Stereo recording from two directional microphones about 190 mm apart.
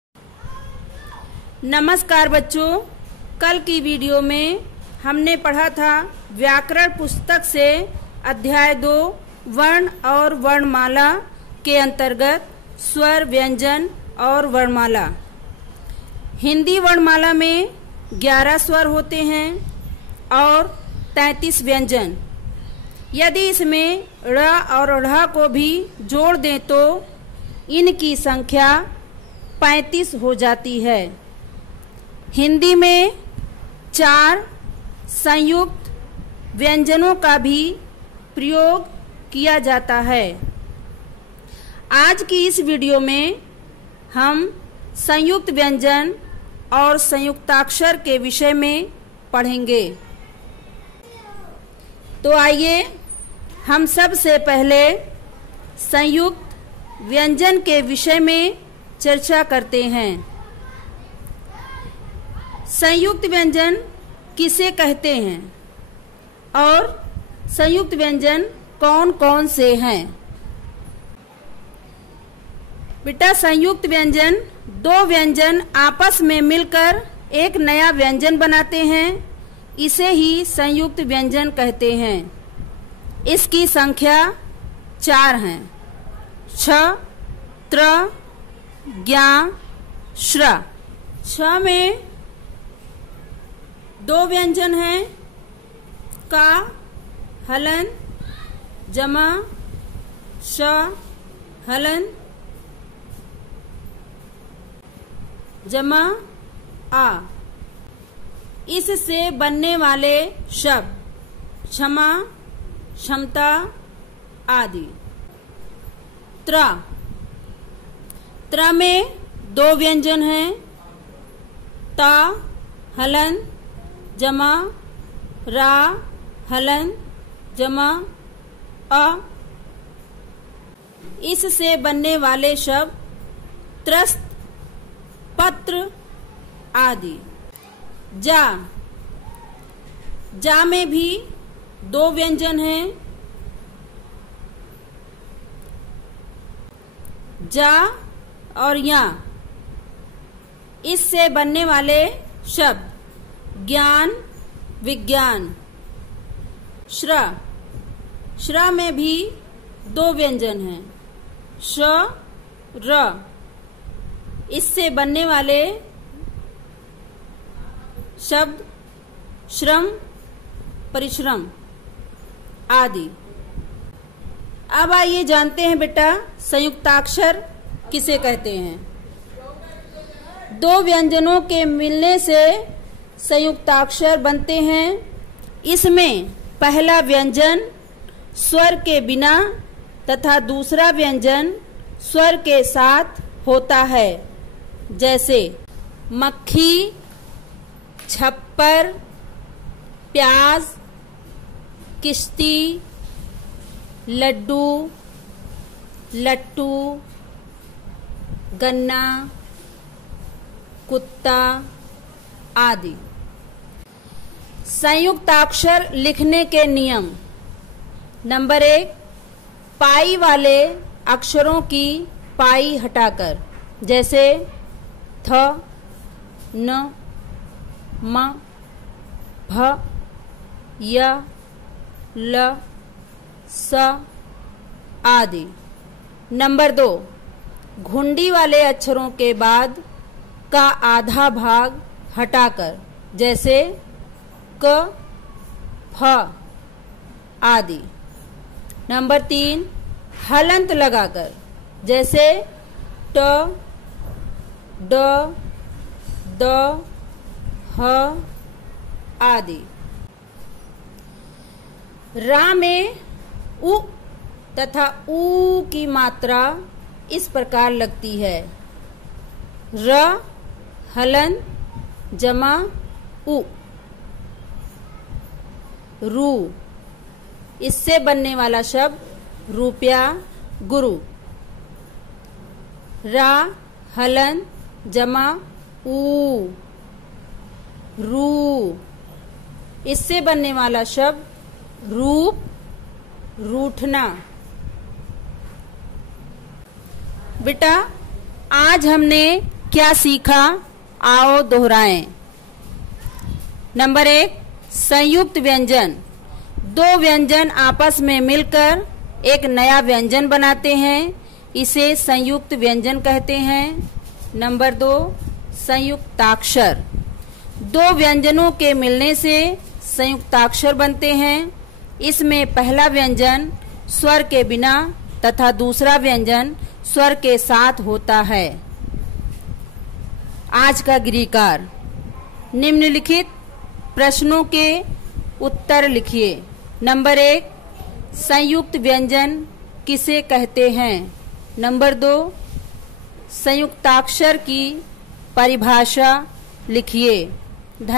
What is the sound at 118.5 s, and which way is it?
A woman's voice, 35° left (ahead or behind).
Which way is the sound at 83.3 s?
55° left (ahead or behind).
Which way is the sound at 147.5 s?
35° left (ahead or behind).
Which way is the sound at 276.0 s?
35° left (ahead or behind).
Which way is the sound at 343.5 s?
50° left (ahead or behind).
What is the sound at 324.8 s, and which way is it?
A woman's voice, 50° left (ahead or behind).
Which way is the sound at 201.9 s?
40° left (ahead or behind).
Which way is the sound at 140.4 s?
35° left (ahead or behind).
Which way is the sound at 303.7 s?
50° left (ahead or behind).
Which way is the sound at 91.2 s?
40° left (ahead or behind).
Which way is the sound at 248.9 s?
40° left (ahead or behind).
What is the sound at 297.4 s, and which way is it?
A woman's voice, 50° left (ahead or behind).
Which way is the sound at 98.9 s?
40° left (ahead or behind).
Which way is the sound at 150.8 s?
35° left (ahead or behind).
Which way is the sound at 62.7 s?
55° left (ahead or behind).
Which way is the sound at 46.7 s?
55° left (ahead or behind).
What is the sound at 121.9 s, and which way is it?
A woman's voice, 30° left (ahead or behind).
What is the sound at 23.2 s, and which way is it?
A woman's voice, 50° left (ahead or behind).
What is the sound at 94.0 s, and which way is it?
A woman's voice, 40° left (ahead or behind).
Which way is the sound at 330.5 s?
50° left (ahead or behind).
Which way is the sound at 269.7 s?
40° left (ahead or behind).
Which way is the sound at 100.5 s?
40° left (ahead or behind).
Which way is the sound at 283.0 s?
40° left (ahead or behind).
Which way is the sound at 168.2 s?
35° left (ahead or behind).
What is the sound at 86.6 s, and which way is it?
A woman's voice, 55° left (ahead or behind).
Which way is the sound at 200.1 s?
45° left (ahead or behind).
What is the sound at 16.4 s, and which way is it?
A woman's voice, 55° left (ahead or behind).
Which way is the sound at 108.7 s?
35° left (ahead or behind).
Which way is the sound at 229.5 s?
40° left (ahead or behind).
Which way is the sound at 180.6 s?
25° left (ahead or behind).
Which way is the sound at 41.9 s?
45° left (ahead or behind).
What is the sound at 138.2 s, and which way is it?
A woman's voice, 35° left (ahead or behind).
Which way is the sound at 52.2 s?
45° left (ahead or behind).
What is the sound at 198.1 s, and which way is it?
A woman's voice, 45° left (ahead or behind).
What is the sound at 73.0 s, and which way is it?
A woman's voice, 50° left (ahead or behind).